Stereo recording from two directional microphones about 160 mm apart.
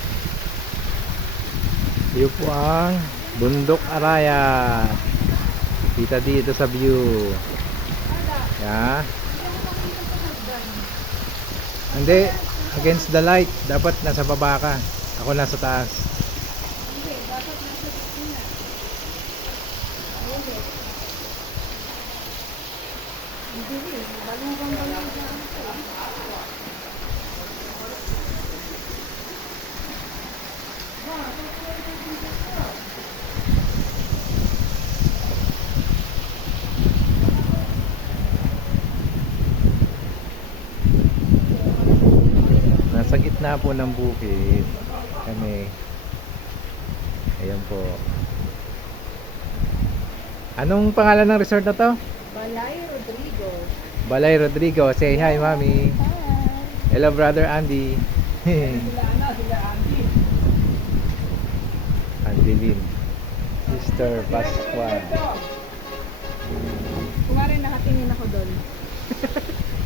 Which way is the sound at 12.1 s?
15° right (ahead or behind).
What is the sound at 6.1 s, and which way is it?
Speech, 15° right (ahead or behind).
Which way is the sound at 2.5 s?
15° right (ahead or behind).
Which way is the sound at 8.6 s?
15° right (ahead or behind).